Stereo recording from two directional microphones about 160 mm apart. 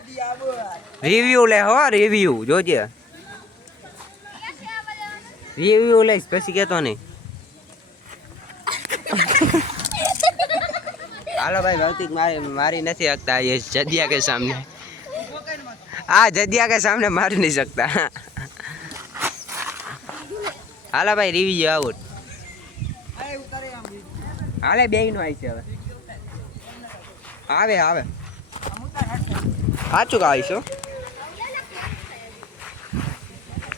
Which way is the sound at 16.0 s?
Centre (ahead or behind).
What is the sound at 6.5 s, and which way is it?
Speech, 10° left (ahead or behind).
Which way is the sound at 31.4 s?
55° left (ahead or behind).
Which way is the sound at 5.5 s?
30° left (ahead or behind).